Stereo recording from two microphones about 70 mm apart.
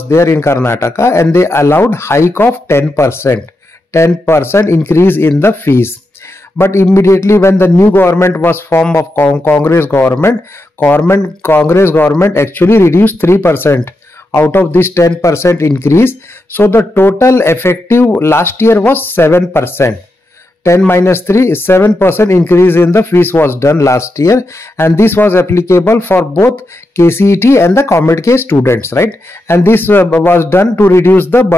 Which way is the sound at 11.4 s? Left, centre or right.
Left.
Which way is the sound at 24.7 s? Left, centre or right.
Left.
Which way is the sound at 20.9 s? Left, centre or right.
Left.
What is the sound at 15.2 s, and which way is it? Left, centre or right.
Speech, left.